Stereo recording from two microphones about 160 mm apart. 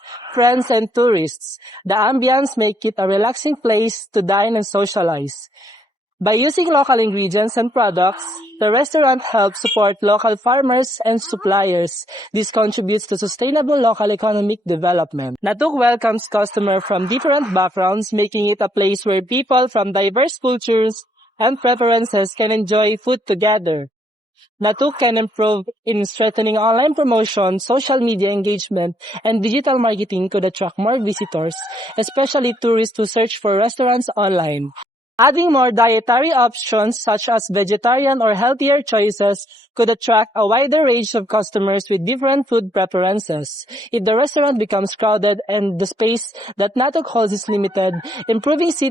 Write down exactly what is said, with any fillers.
friends, and tourists. The ambience makes it a relaxing place to dine and socialize. By using local ingredients and products, the restaurant helps support local farmers and suppliers. This contributes to sustainable local economic development. Natuk welcomes customers from different backgrounds, making it a place where people from diverse cultures and preferences can enjoy food together. Natuk can improve in strengthening online promotion, social media engagement, and digital marketing could attract more visitors, especially tourists who search for restaurants online. Adding more dietary options such as vegetarian or healthier choices could attract a wider range of customers with different food preferences. If the restaurant becomes crowded and the space that Natuk holds is limited, improving seating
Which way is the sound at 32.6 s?
30° right (ahead or behind).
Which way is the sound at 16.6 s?
35° right (ahead or behind).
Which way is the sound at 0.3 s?
25° right (ahead or behind).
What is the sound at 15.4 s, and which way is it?
Speech, 10° right (ahead or behind).